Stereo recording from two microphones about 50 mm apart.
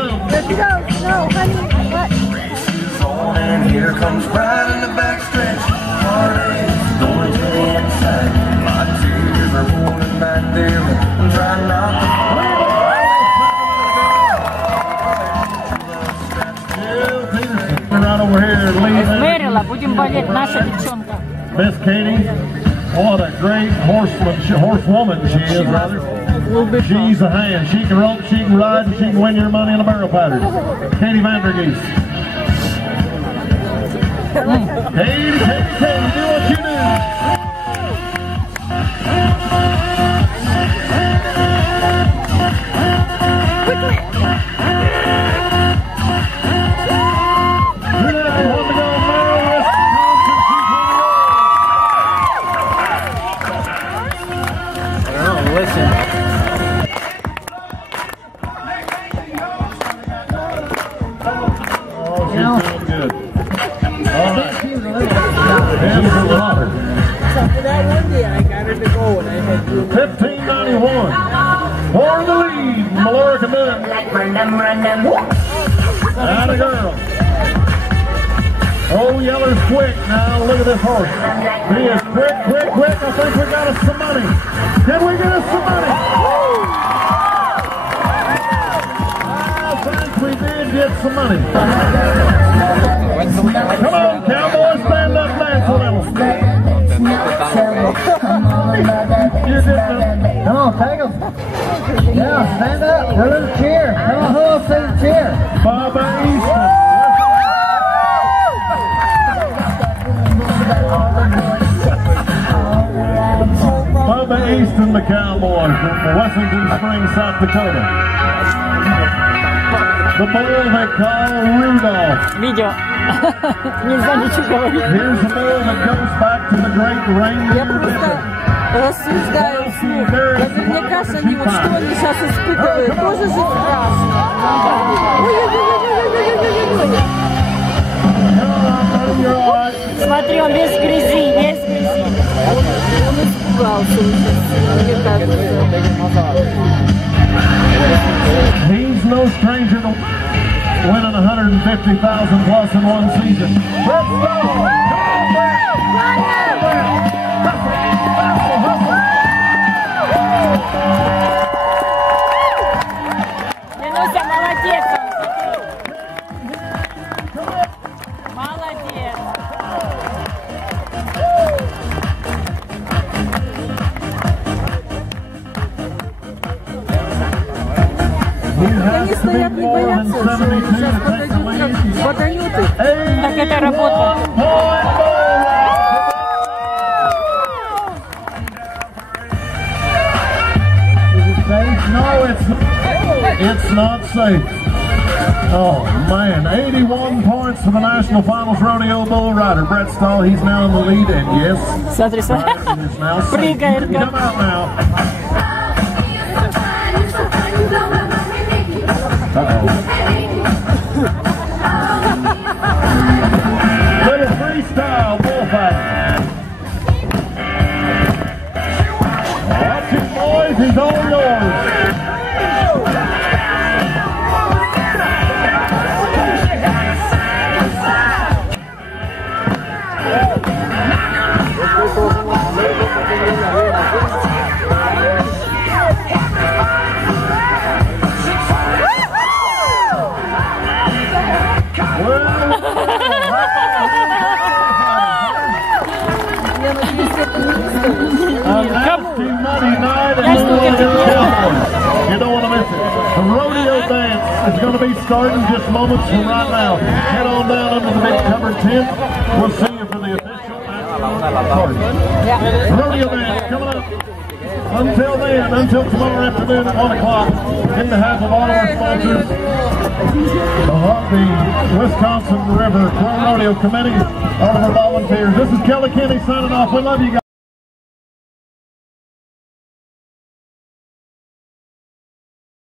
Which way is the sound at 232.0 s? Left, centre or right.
Right.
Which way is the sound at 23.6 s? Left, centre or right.
Right.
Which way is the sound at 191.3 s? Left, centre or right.
Right.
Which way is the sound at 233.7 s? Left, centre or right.
Right.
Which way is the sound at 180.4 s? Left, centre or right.
Right.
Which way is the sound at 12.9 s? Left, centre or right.
Right.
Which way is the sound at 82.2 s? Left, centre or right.
Right.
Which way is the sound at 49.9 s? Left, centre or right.
Right.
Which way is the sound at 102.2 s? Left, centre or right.
Right.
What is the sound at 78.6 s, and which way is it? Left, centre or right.
Speech, right.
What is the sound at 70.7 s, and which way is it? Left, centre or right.
Music, right.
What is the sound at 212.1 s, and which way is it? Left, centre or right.
Music, left.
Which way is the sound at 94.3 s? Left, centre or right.
Right.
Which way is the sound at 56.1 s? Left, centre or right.
Right.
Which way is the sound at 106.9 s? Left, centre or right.
Left.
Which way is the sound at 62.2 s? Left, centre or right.
Left.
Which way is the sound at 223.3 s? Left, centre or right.
Centre.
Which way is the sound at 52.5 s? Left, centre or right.
Left.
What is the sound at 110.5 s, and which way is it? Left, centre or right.
Music, right.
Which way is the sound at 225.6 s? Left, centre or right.
Right.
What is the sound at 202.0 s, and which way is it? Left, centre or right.
Speech, centre.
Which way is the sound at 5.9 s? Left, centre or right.
Left.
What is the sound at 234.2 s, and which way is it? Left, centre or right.
Music, right.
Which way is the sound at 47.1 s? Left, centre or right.
Left.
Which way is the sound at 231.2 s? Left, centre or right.
Right.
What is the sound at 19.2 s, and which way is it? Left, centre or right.
Music, centre.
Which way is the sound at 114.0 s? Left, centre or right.
Right.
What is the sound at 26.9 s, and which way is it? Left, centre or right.
A man's voice, right.